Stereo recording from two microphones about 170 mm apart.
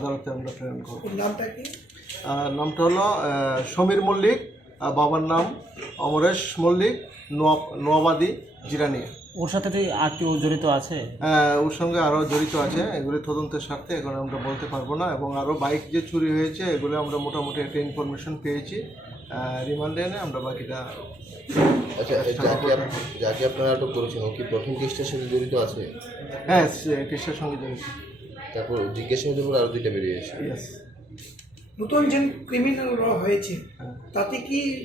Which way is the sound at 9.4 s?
25° right (ahead or behind).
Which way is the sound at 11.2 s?
5° left (ahead or behind).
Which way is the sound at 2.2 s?
10° left (ahead or behind).